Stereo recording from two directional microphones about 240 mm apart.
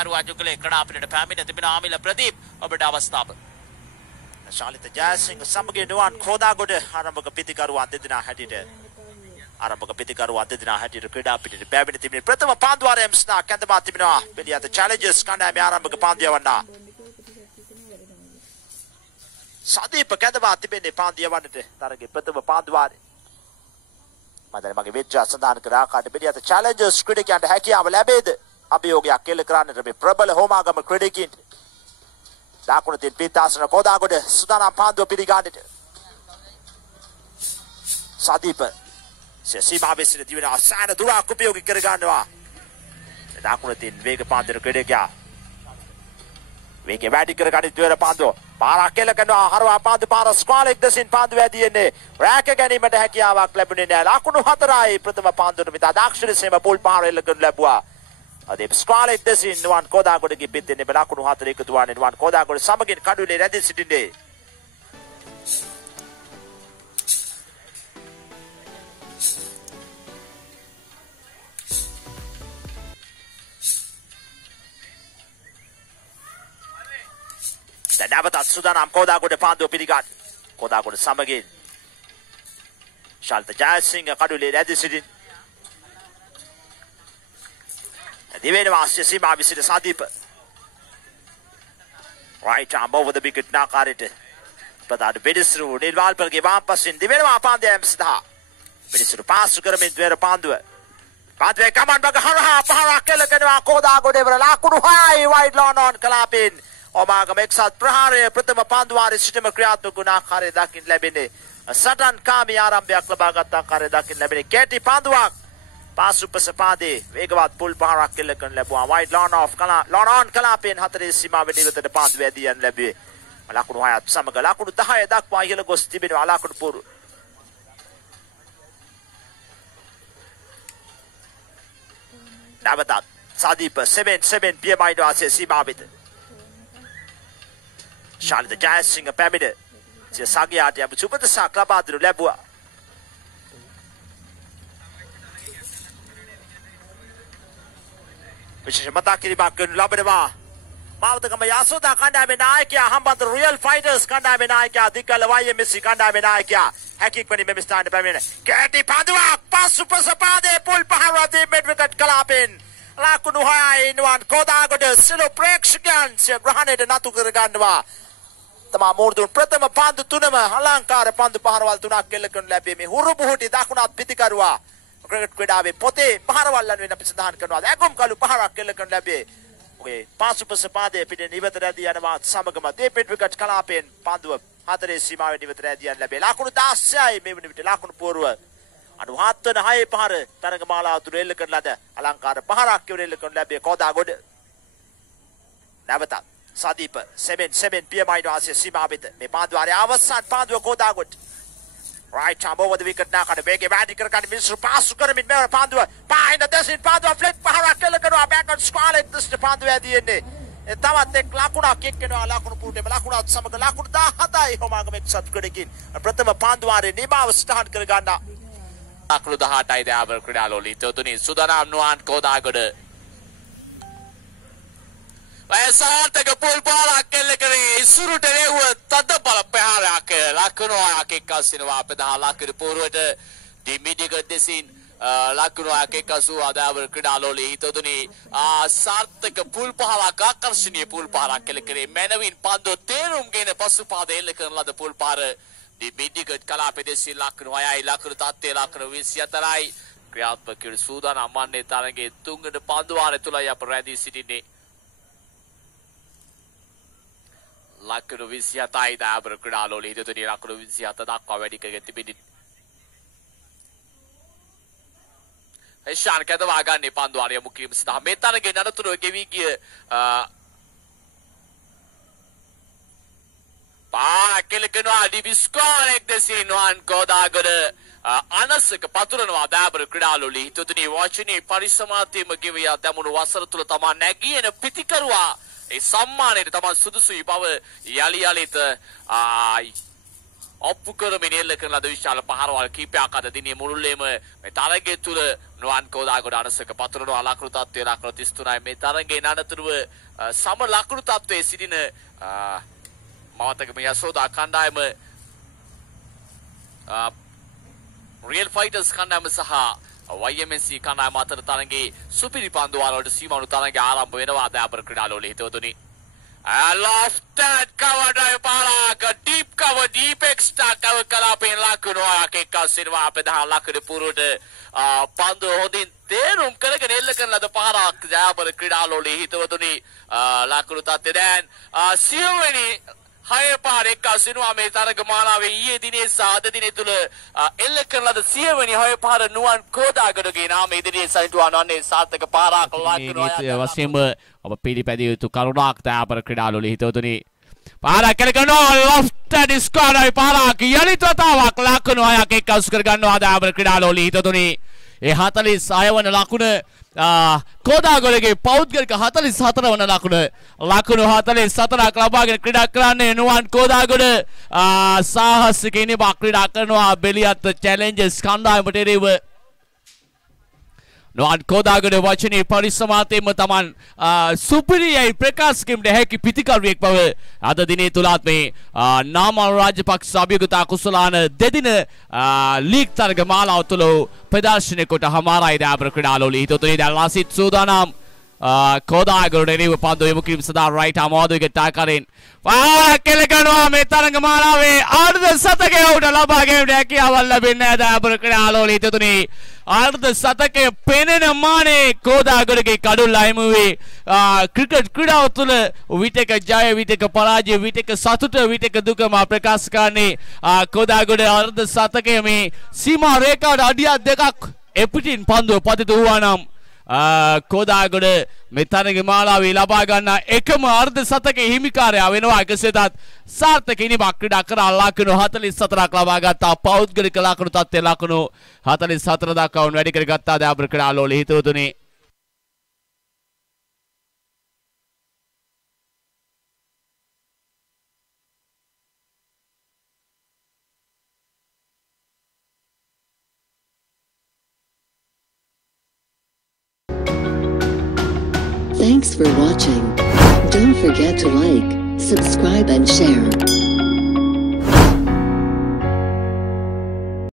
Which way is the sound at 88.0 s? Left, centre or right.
Right.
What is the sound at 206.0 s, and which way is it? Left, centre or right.
Speech, right.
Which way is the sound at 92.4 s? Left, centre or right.
Right.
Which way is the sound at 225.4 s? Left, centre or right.
Right.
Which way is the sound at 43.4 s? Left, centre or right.
Right.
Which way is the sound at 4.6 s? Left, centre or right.
Right.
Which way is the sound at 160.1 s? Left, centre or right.
Right.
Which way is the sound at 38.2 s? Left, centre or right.
Right.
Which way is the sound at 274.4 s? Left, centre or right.
Right.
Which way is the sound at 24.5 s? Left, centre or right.
Right.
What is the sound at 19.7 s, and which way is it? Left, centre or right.
Speech, right.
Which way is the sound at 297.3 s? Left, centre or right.
Right.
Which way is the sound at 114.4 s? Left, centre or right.
Right.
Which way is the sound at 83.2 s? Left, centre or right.
Right.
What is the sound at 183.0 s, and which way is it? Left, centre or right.
A man's voice, right.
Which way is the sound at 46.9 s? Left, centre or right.
Right.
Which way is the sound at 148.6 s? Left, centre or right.
Right.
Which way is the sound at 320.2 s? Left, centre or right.
Right.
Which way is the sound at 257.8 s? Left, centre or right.
Right.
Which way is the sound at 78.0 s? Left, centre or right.
Right.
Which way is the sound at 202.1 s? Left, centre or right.
Right.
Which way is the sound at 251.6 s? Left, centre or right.
Right.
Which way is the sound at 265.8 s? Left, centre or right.
Right.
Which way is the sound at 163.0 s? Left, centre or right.
Right.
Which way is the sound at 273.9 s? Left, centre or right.
Right.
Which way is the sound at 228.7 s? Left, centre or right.
Right.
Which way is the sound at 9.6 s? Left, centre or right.
Right.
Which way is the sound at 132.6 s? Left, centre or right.
Right.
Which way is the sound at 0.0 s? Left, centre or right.
Right.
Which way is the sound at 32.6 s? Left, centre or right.
Right.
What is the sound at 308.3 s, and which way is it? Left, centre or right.
Speech, right.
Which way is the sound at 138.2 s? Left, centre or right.
Right.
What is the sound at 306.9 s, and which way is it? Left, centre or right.
Speech, right.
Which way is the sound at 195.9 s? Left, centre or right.
Right.